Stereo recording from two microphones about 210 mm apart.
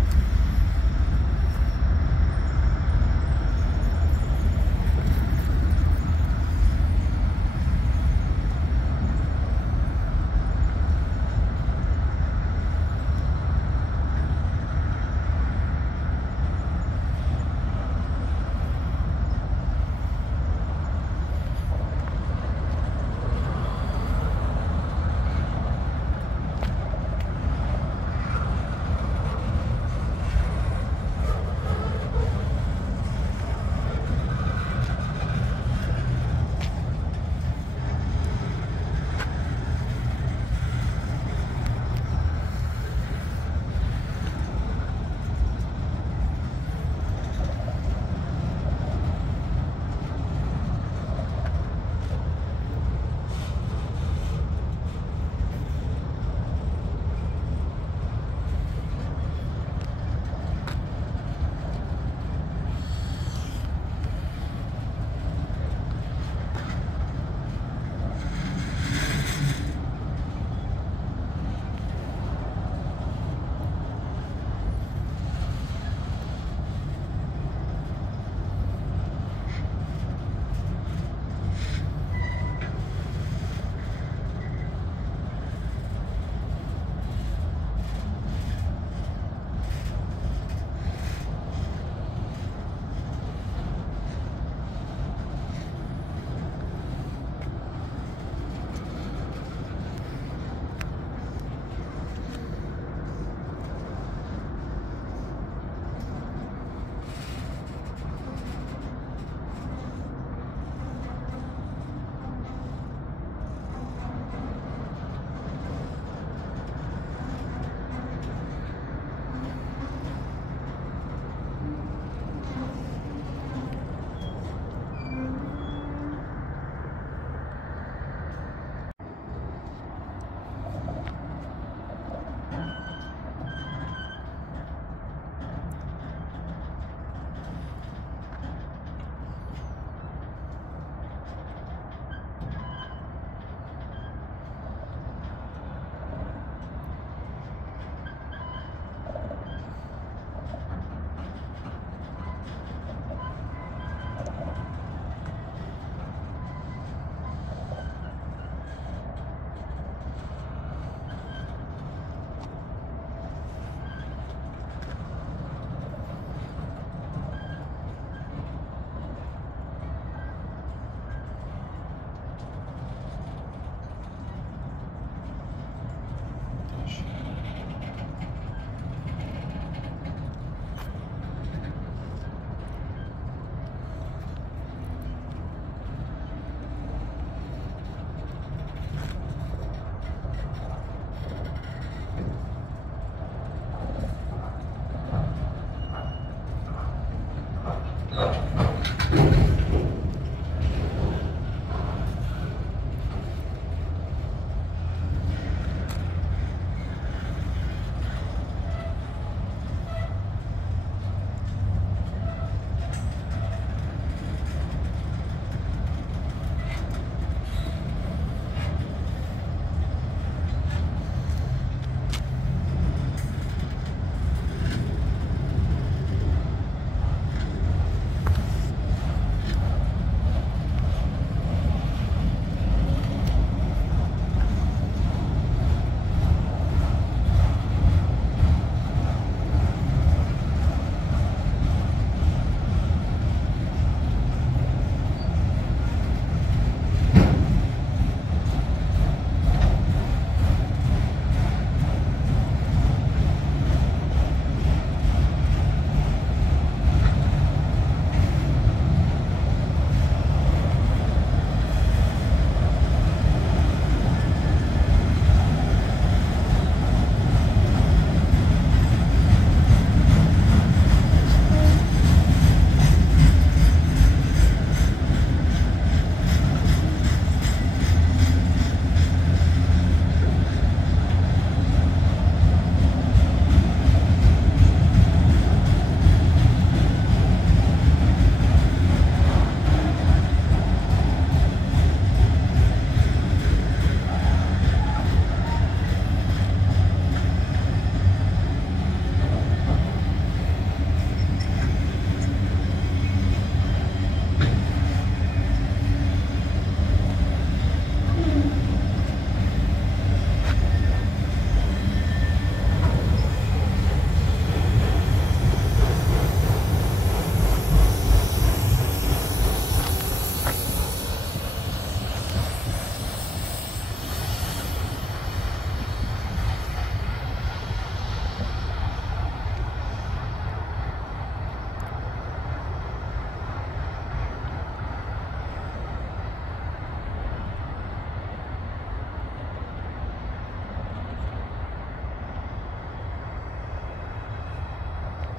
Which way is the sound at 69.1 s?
65° left (ahead or behind).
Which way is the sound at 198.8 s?
55° right (ahead or behind).